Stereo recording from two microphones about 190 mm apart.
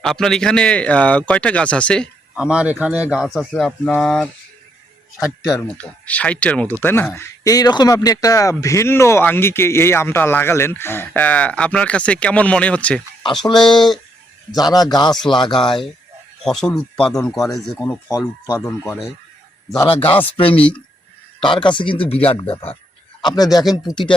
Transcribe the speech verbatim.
আপনার এখানে কয়টা গাছ আছে? আমার এখানে গাছ আছে আপনার ষাটটার মতো। ষাটটার মতো, তাই না? এইরকম আপনি একটা ভিন্ন আঙ্গিকে এই আমটা লাগালেন, আপনার কাছে কেমন মনে হচ্ছে? আসলে যারা গাছ লাগায়, ফসল উৎপাদন করে, যে কোনো ফল উৎপাদন করে, যারা গাছ প্রেমিক তার কাছে কিন্তু বিরাট ব্যাপার। আপনি দেখেন প্রতিটা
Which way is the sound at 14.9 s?
20° left (ahead or behind).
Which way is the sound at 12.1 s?
5° left (ahead or behind).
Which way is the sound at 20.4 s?
30° left (ahead or behind).